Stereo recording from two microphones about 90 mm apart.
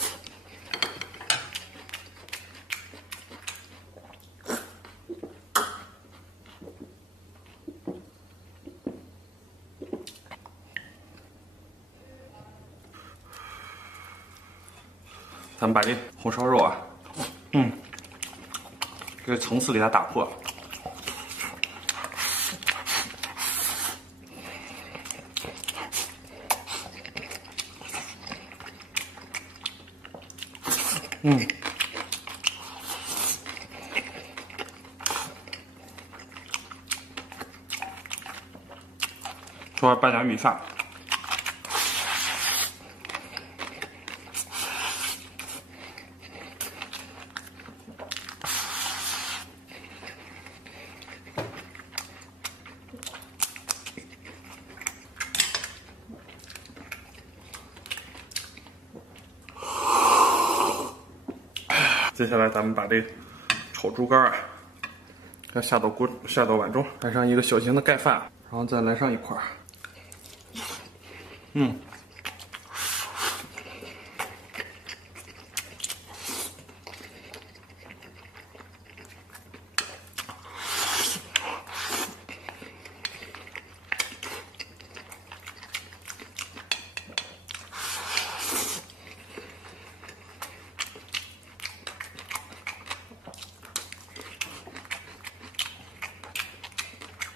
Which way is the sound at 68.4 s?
65° right (ahead or behind).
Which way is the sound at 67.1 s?
50° right (ahead or behind).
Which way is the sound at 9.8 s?
10° right (ahead or behind).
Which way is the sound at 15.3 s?
15° right (ahead or behind).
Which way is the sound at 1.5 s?
5° right (ahead or behind).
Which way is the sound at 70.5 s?
Centre (ahead or behind).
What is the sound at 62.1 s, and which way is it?
A man's voice, 30° right (ahead or behind).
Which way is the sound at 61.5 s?
10° right (ahead or behind).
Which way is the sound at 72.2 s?
5° right (ahead or behind).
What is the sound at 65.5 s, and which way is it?
Speech, 45° right (ahead or behind).